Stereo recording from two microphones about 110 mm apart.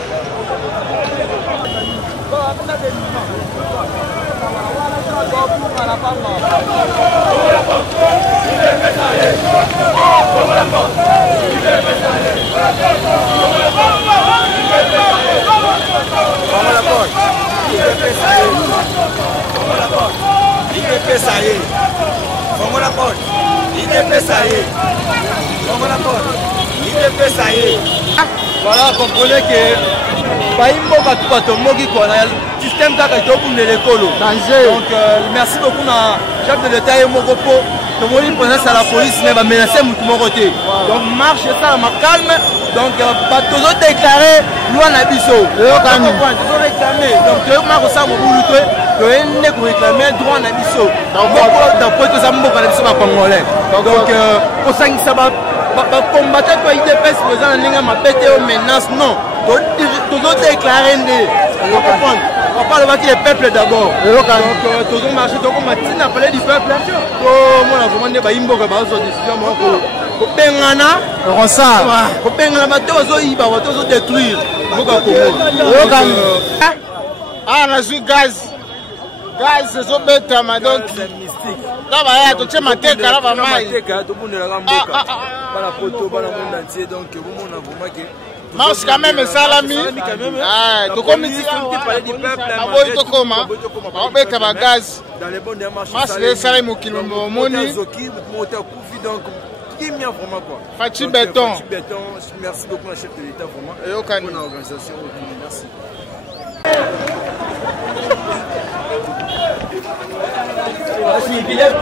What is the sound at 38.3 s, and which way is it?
A man's voice, 5° left (ahead or behind).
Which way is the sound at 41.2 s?
10° right (ahead or behind).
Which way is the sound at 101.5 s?
20° left (ahead or behind).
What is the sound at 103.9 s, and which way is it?
A man's voice, 5° left (ahead or behind).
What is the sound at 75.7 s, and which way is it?
A man's voice, 15° left (ahead or behind).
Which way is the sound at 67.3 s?
5° right (ahead or behind).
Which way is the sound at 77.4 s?
5° left (ahead or behind).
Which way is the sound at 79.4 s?
10° left (ahead or behind).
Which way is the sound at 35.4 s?
Centre (ahead or behind).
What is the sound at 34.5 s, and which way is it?
Speech, 15° left (ahead or behind).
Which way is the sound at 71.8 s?
Centre (ahead or behind).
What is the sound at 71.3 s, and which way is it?
Speech, 25° left (ahead or behind).